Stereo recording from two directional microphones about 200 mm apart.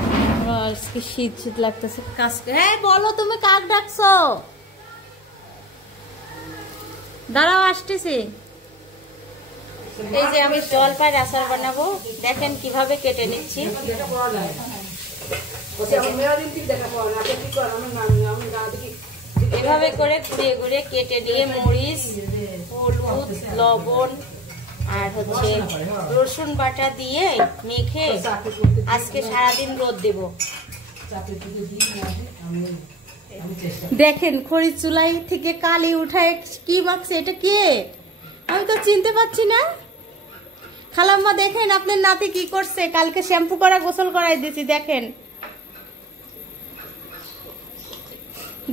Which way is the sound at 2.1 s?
55° left (ahead or behind).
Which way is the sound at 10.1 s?
45° left (ahead or behind).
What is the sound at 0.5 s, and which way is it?
Speech, 25° left (ahead or behind).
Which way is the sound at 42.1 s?
5° right (ahead or behind).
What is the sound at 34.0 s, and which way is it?
A woman's voice, 10° right (ahead or behind).